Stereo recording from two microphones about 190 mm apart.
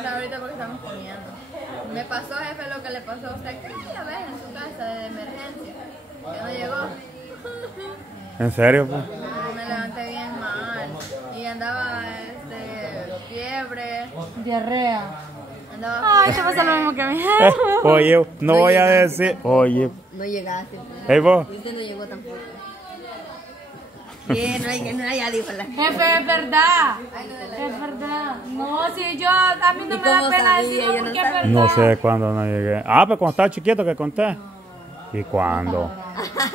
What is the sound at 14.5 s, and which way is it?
A woman's voice, 20° right (ahead or behind).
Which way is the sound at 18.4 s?
10° right (ahead or behind).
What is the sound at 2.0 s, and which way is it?
A woman's voice, 5° right (ahead or behind).